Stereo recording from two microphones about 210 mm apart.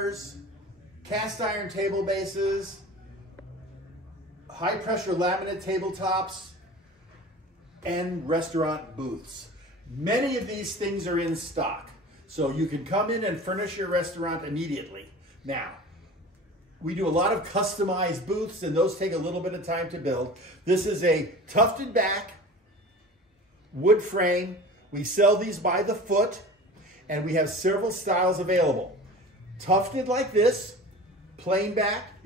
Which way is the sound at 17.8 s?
30° right (ahead or behind).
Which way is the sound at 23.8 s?
40° right (ahead or behind).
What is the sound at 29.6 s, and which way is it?
Speech, 30° right (ahead or behind).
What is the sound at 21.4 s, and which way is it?
A man's voice, 40° right (ahead or behind).